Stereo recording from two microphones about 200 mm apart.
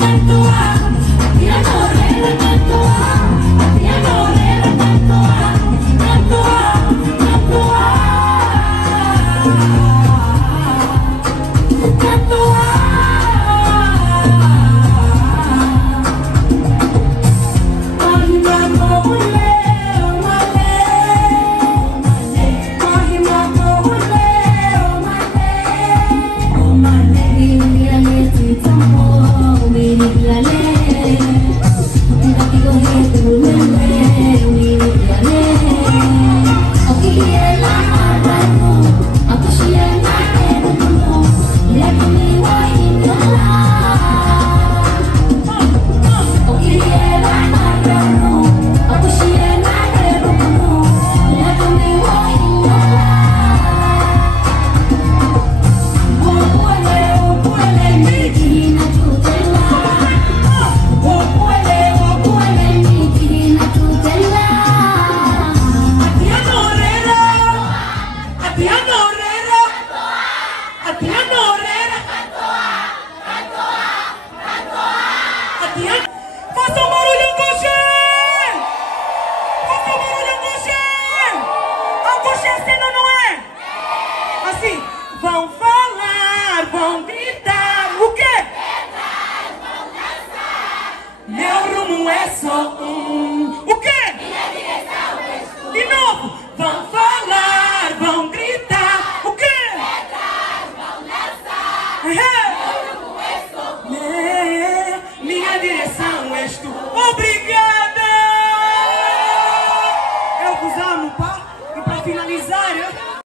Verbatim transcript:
Obrigada! Eu vos amo, pá. E para finalizar,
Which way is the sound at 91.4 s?
Centre (ahead or behind).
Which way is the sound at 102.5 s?
Centre (ahead or behind).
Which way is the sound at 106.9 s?
40° left (ahead or behind).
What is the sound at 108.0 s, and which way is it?
Music, 45° left (ahead or behind).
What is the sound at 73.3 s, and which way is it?
Music, centre (ahead or behind).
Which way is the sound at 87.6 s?
Centre (ahead or behind).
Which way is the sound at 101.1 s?
Centre (ahead or behind).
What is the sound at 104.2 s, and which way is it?
Music, 45° left (ahead or behind).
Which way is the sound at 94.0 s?
Centre (ahead or behind).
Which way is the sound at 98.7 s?
Centre (ahead or behind).